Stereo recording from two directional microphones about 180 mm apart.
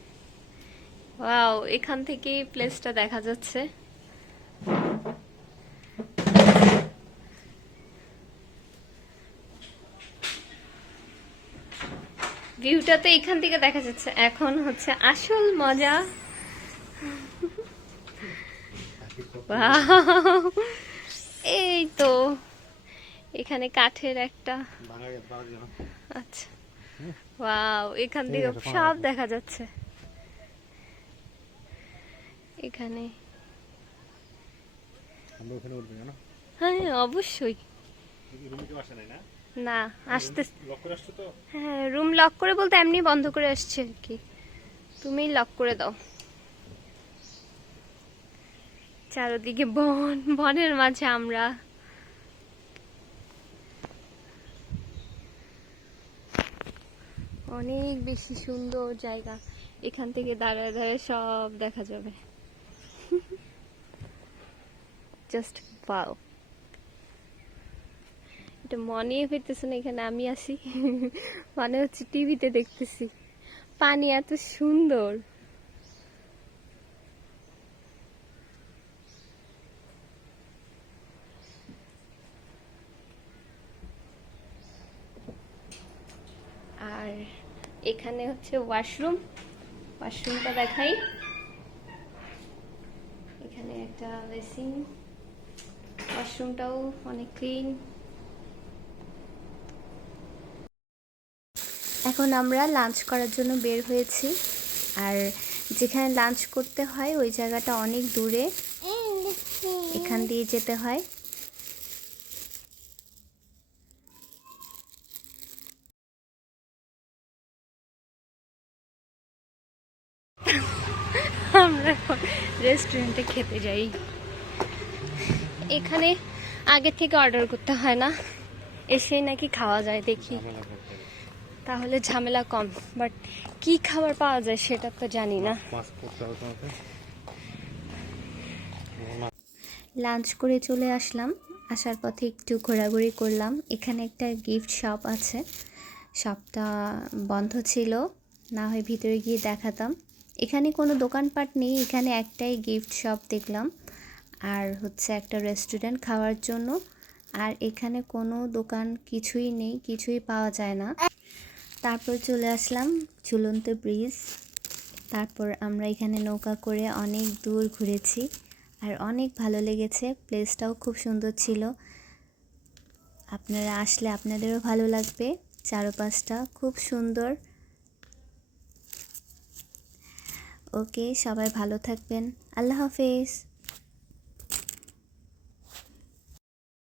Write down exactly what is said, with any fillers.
Wow, এখান থেকেই প্লেসটা দেখা যাচ্ছে। ভিউটা তো এখান থেকে দেখা যাচ্ছে। এখন হচ্ছে আসল মজা। এই তো এখানে কাঠের একটা, আচ্ছা ওয়াও, এখান থেকে সব দেখা যাচ্ছে। এখানে হ্যাঁ অবশ্যই, না আসতে, হ্যাঁ রুম লক করে বলতে এমনি বন্ধ করে আসছে আর কি, তুমি লক করে দাও। চারদিকে বন, বনের মাঝে আমরা। অনেক বেশি সুন্দর জায়গা, এখান থেকে দাঁড়ায় দাঁড়ায় সব দেখা যাবে। জাস্ট ওয়াও, এটা মনে হইতেছে না এখানে আমি আসি, মনে হচ্ছে টিভিতে দেখতেছি। পানি এত সুন্দর, আর এখানে হচ্ছে ওয়াশরুম। ওয়াশরুমটা দেখাই, এখানে একটা বেসিন, ওয়াশরুমটাও অনেক ক্লিন। এখন আমরা লাঞ্চ করার জন্য বের হয়েছি, আর যেখানে লাঞ্চ করতে হয় ওই জায়গাটা অনেক দূরে, এখান দিয়ে যেতে হয়। আমরা রেস্টুরেন্টে খেতে যাই, এখানে আগে থেকে অর্ডার করতে হয় না, এসেই নাকি খাওয়া যায়। দেখি তাহলে ঝামেলা কম, বাট কি খাবার পাওয়া যায় সেটা তো জানি না। লাঞ্চ করে চলে আসলাম, আসার পথে একটু ঘোরাঘুরি করলাম। এখানে একটা গিফট শপ আছে, শপটা বন্ধ ছিল, না হয় ভিতরে গিয়ে দেখাতাম। এখানে কোনো দোকানপাট নেই, এখানে একটাই গিফট শপ দেখলাম, আর হচ্ছে একটা রেস্টুরেন্ট খাওয়ার জন্য। আর এখানে কোনো দোকান কিছুই নেই, কিছুই পাওয়া যায় না। তারপর চলে আসলাম ঝুলন্ত ব্রিজ। তারপর আমরা এখানে নৌকা করে অনেক দূর ঘুরেছি, আর অনেক ভালো লেগেছে, প্লেসটাও খুব সুন্দর ছিল। আপনারা আসলে আপনাদেরও ভালো লাগবে, চারপাশটা খুব সুন্দর। ওকে, সবাই ভালো থাকবেন, আল্লাহ হাফেজ।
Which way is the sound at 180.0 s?
10° right (ahead or behind).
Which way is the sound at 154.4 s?
Centre (ahead or behind).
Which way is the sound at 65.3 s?
15° right (ahead or behind).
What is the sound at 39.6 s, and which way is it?
A woman's voice, centre (ahead or behind).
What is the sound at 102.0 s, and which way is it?
Frying, 15° right (ahead or behind).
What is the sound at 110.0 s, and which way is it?
Speech, 10° right (ahead or behind).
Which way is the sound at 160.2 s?
5° right (ahead or behind).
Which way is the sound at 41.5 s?
10° right (ahead or behind).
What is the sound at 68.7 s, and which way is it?
A woman's voice, 5° right (ahead or behind).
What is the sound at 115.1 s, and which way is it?
Crumpling, 50° right (ahead or behind).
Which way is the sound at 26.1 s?
Centre (ahead or behind).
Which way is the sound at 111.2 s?
55° right (ahead or behind).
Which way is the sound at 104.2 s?
60° right (ahead or behind).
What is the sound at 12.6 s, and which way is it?
A woman's voice, 5° left (ahead or behind).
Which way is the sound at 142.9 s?
Centre (ahead or behind).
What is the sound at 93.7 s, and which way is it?
A woman's voice, centre (ahead or behind).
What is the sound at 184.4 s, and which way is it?
Crushing, 45° right (ahead or behind).